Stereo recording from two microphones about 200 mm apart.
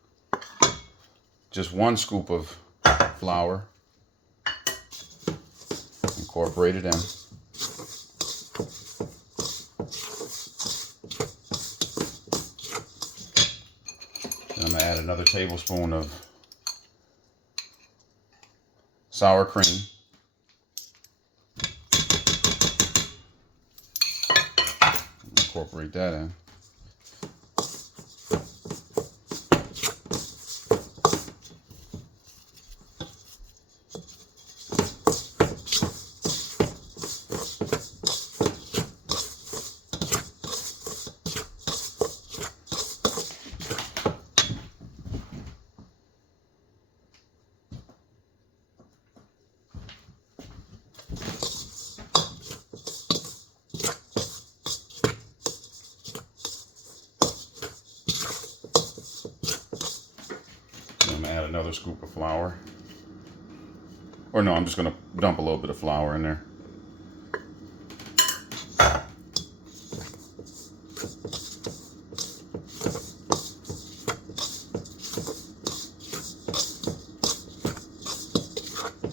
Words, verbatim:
just one scoop of flour, incorporate it in. Then I'm going to add another tablespoon of sour cream. Incorporate that in. Add another scoop of flour. Or no, I'm just going to dump a little bit of flour in there.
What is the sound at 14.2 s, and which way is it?
Keys jangling, 35° left (ahead or behind).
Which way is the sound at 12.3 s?
Centre (ahead or behind).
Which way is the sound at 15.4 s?
15° left (ahead or behind).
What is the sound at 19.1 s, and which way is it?
Speech, centre (ahead or behind).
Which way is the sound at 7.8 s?
Centre (ahead or behind).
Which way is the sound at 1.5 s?
Centre (ahead or behind).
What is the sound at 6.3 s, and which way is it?
Speech, centre (ahead or behind).